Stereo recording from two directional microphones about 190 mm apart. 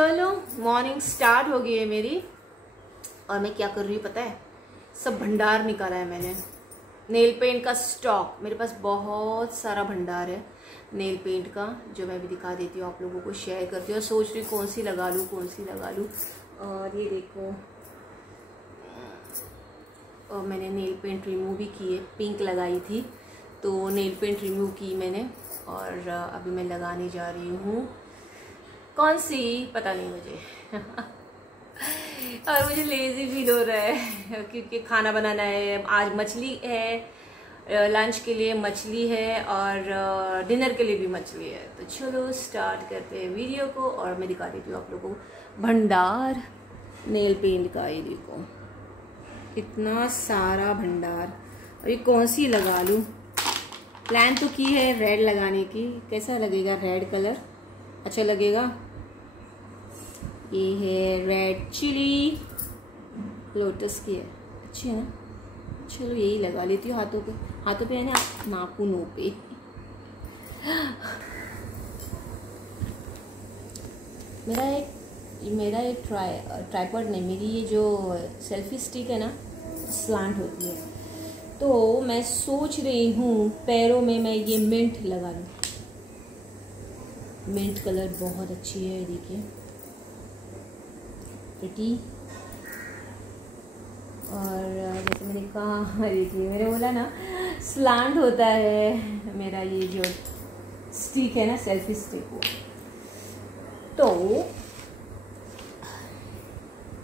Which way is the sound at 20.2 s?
5° right (ahead or behind).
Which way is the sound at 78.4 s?
Centre (ahead or behind).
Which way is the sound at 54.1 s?
40° left (ahead or behind).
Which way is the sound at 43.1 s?
5° right (ahead or behind).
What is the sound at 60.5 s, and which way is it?
Mantra, 30° left (ahead or behind).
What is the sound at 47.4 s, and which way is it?
A woman's voice, 35° left (ahead or behind).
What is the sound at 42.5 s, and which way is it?
Speech, 5° right (ahead or behind).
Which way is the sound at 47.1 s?
20° left (ahead or behind).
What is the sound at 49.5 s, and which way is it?
Speech, 45° left (ahead or behind).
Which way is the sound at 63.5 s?
30° left (ahead or behind).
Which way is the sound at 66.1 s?
30° left (ahead or behind).